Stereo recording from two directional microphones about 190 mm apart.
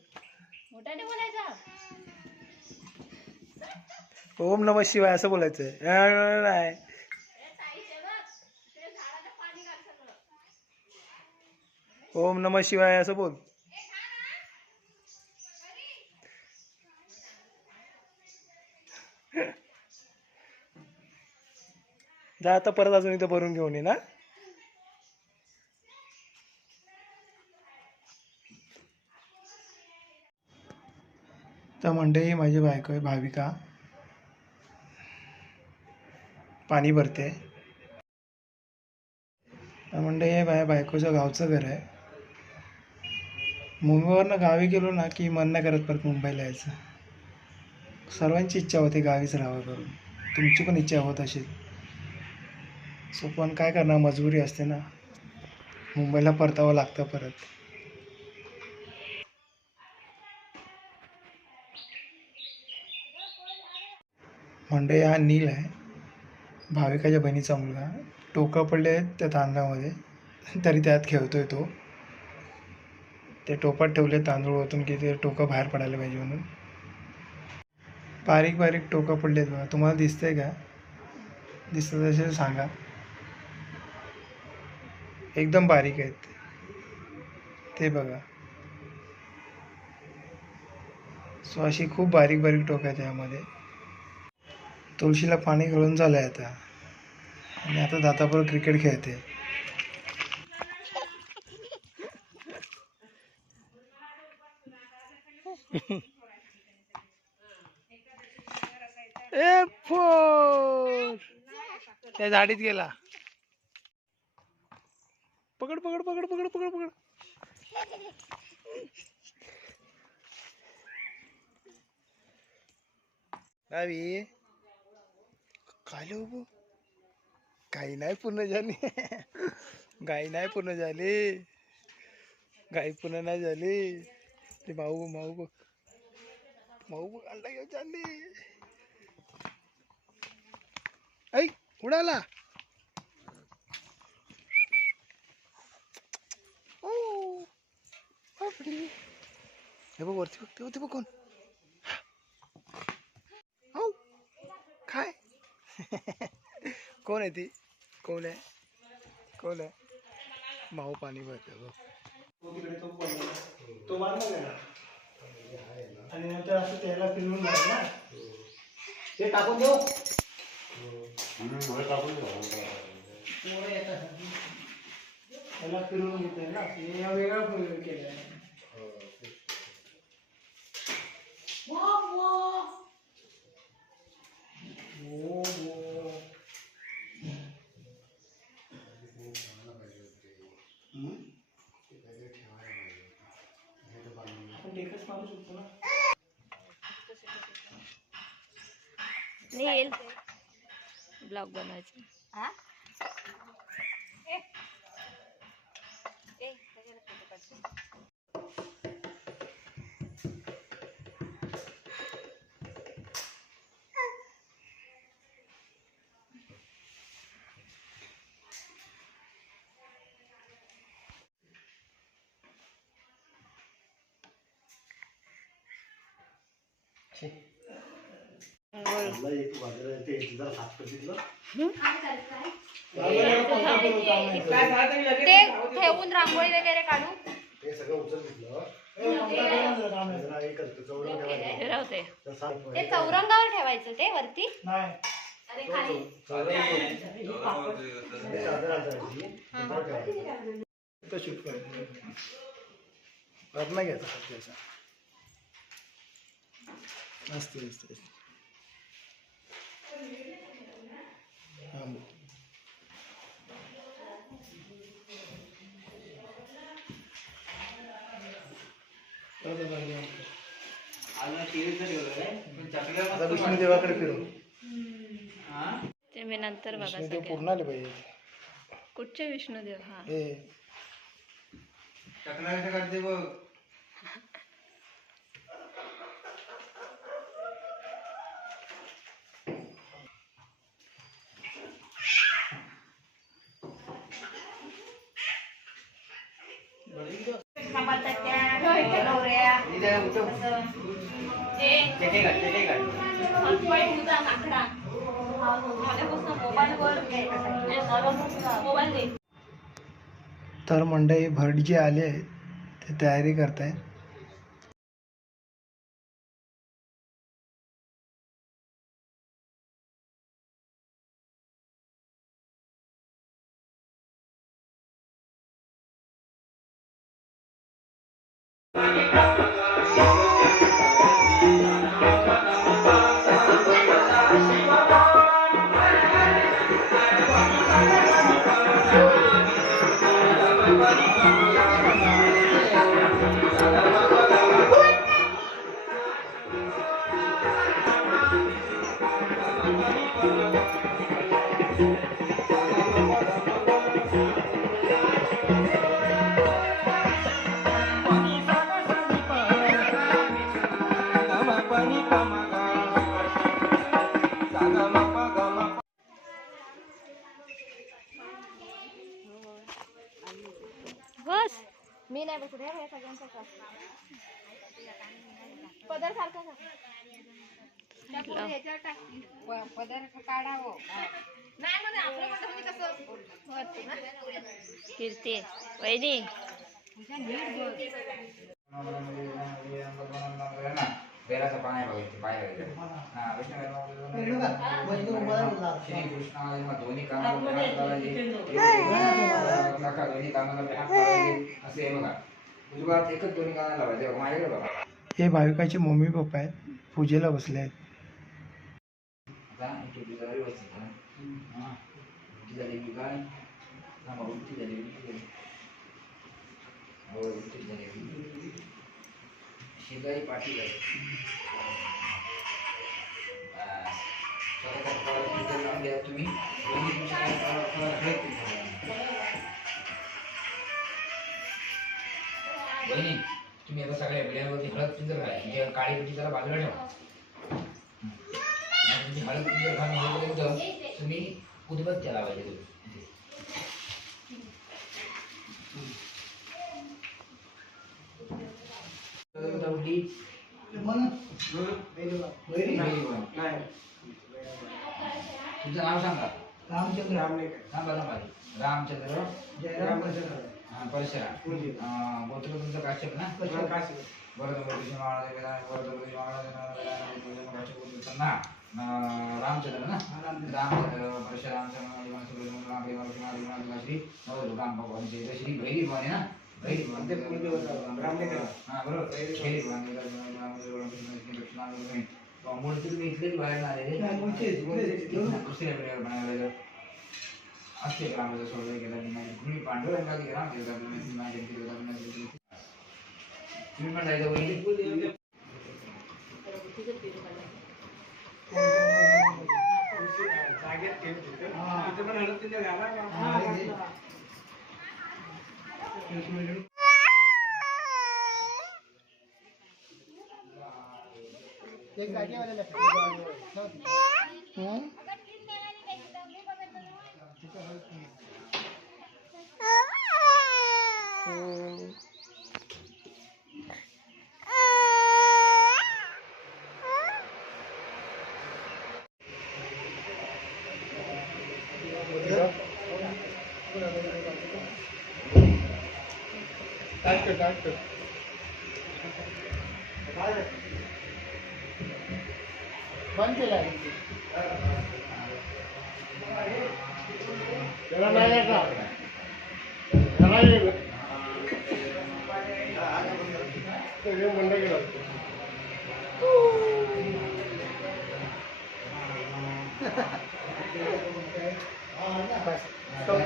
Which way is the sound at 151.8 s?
Centre (ahead or behind).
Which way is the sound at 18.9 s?
10° left (ahead or behind).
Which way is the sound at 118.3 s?
Centre (ahead or behind).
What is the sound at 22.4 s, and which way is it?
Speech, 10° left (ahead or behind).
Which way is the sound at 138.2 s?
Centre (ahead or behind).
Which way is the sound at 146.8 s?
5° right (ahead or behind).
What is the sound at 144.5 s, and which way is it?
Whistling, 5° right (ahead or behind).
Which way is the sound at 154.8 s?
Centre (ahead or behind).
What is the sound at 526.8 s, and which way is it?
Cat, 20° left (ahead or behind).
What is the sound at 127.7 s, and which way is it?
Speech, centre (ahead or behind).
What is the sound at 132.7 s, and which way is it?
Speech, centre (ahead or behind).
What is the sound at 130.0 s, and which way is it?
Speech, centre (ahead or behind).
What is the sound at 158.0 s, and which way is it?
Speech, 5° right (ahead or behind).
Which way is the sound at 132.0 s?
Centre (ahead or behind).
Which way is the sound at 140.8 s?
10° right (ahead or behind).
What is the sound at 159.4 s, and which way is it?
Speech, centre (ahead or behind).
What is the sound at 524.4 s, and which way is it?
Baby cry, 25° left (ahead or behind).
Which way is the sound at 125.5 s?
Centre (ahead or behind).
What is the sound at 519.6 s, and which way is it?
Babbling, 25° left (ahead or behind).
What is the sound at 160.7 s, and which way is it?
Speech, centre (ahead or behind).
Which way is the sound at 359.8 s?
Centre (ahead or behind).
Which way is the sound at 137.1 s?
Centre (ahead or behind).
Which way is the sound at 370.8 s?
5° right (ahead or behind).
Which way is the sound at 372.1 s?
20° right (ahead or behind).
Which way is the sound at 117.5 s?
35° left (ahead or behind).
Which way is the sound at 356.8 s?
25° right (ahead or behind).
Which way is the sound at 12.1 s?
10° left (ahead or behind).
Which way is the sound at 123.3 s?
Centre (ahead or behind).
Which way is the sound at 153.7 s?
5° right (ahead or behind).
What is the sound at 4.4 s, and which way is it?
Speech, 15° left (ahead or behind).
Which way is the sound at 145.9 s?
5° right (ahead or behind).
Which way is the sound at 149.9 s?
Centre (ahead or behind).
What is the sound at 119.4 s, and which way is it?
Dog, 15° left (ahead or behind).